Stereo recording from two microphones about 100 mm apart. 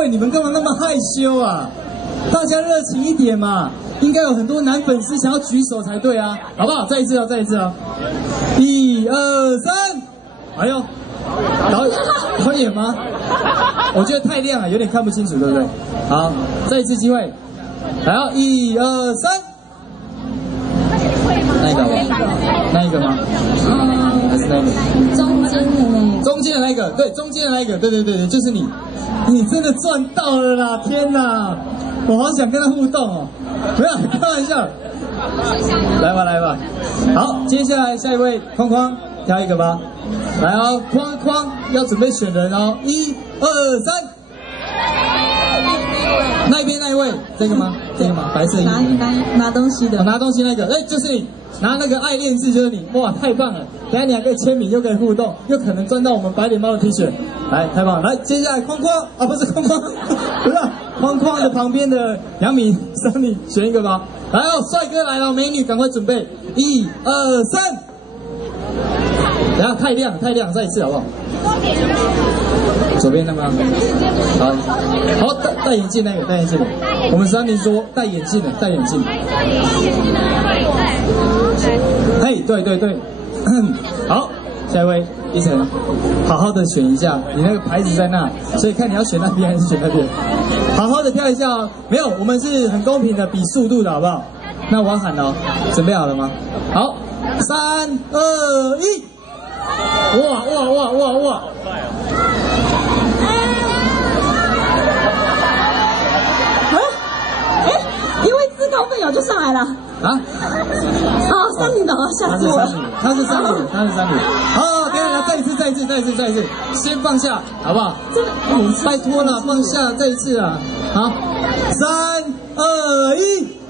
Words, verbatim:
你们干嘛那么害羞啊？大家热情一点嘛！应该有很多男粉丝想要举手才对啊，好不好？再一次哦，再一次哦！一二三，哎呦，导导演吗？我觉得太亮了，有点看不清楚，对不对？好，再一次机会，来哦，一二三，那一个吗？那一个吗？还是那个？中间的那个。中间的那个，对，中间的那个，对对对对，就是你。你真的赚到了啦！天哪，我好想跟他互动哦。不要开玩笑，来吧来吧。好，接下来下一位框框挑一个吧。来哦，框框要准备选人哦，一二三。那边那一位，这个吗？这个吗？白色衣服。拿拿拿东西的。哦、拿东西那个，哎，就是你。拿那个爱恋字就是你，哇，太棒了！等一下你还可以签名，又可以互动，又可能赚到我们白脸猫的 T 恤，来，太棒了！来，接下来框框啊，不是框框，不是框框的旁边的杨敏、桑尼，选一个吧。来哦，帅哥来了，美女赶快准备，一二三。等下太亮太亮，再一次好不好？左边那个，好，好戴戴眼镜那个戴眼镜的，我们三名说戴眼镜的戴眼镜。嘿，对对对，好，下一位一晨，好好的选一下，你那个牌子在那，所以看你要选那边还是选那边，好好的挑一下哦。没有，我们是很公平的比速度的好不好？那我要喊哦，准备好了吗？好，三二一。哇哇哇哇哇！啊？哎，一位自告奋勇就上来了啊！哦，三女的哦，吓死我了！他是三女，他是三女。好，等一下，再一次，再一次，再一次，再一次，先放下，好不好？拜托了，放下，再一次啊！好，三二一。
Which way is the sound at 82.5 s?
40° right (ahead or behind).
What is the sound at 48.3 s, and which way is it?
A man's voice, 45° right (ahead or behind).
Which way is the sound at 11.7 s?
40° right (ahead or behind).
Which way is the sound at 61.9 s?
40° right (ahead or behind).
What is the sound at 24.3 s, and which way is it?
A woman's voice, 40° right (ahead or behind).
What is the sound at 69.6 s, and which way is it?
A man's voice, 40° right (ahead or behind).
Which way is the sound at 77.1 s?
40° right (ahead or behind).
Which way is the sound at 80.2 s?
15° right (ahead or behind).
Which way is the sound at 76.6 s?
15° right (ahead or behind).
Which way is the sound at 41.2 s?
45° right (ahead or behind).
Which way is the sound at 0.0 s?
45° right (ahead or behind).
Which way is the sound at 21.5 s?
40° right (ahead or behind).